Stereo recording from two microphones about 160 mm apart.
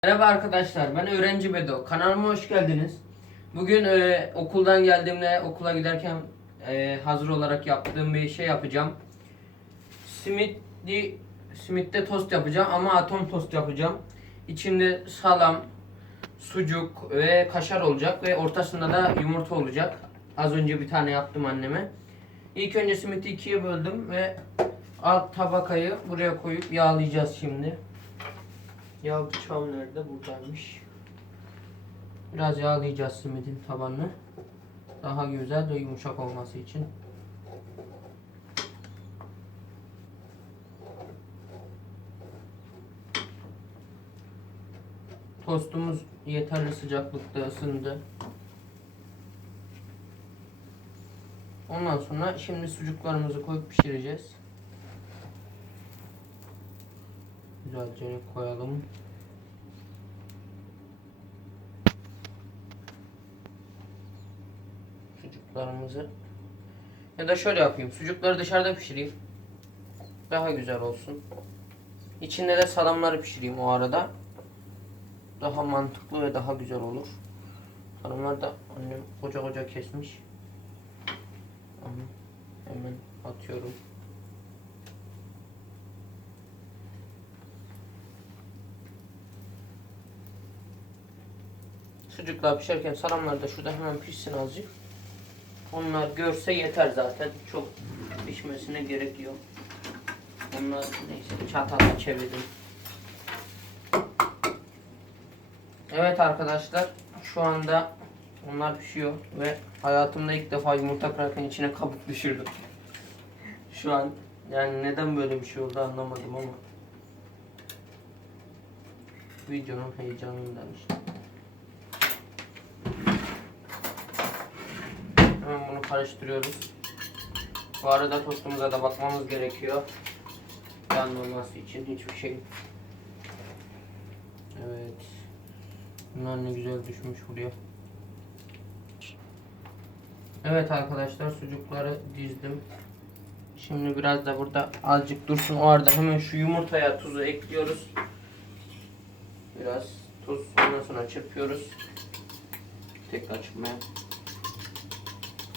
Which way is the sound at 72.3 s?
15° right (ahead or behind).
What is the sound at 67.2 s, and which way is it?
Speech, 10° right (ahead or behind).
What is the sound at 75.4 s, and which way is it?
A man's voice, 20° right (ahead or behind).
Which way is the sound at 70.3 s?
20° right (ahead or behind).